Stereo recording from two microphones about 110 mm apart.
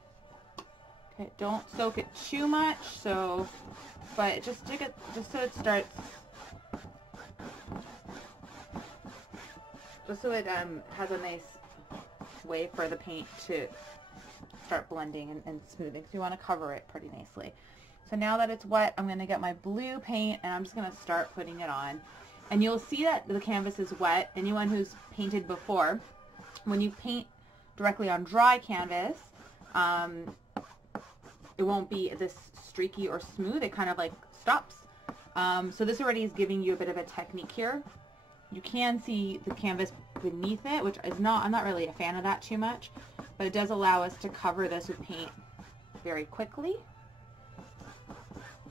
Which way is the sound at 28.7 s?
15° right (ahead or behind).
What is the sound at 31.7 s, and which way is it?
Speech, 15° right (ahead or behind).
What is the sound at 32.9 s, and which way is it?
Speech, 15° right (ahead or behind).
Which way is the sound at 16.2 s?
30° right (ahead or behind).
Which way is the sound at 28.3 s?
Centre (ahead or behind).